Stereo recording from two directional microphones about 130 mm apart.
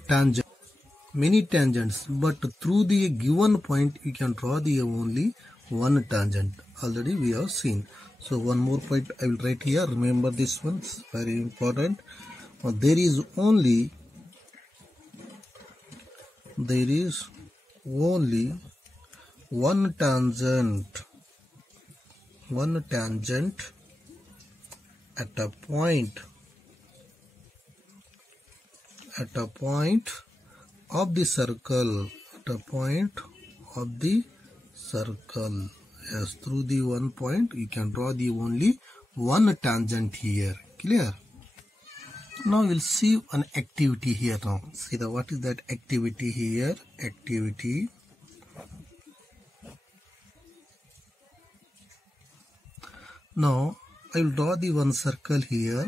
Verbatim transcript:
tangent, many tangents, but through the given point you can draw the only one tangent. Already we have seen. So one more point I will write here. Remember this one, it's very important. Uh, there is only there is only one tangent, one tangent at a point at a point of the circle, at a point of the circle. Yes, through the one point you can draw the only one tangent here. Clear? Now we'll see an activity here. Now see the what is that activity here? Activity. Now I will draw the one circle here.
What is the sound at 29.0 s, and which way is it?
Speech, centre (ahead or behind).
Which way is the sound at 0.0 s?
Centre (ahead or behind).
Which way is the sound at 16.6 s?
Centre (ahead or behind).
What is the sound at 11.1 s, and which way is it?
Speech, centre (ahead or behind).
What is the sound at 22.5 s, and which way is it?
Speech, centre (ahead or behind).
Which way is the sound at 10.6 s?
25° right (ahead or behind).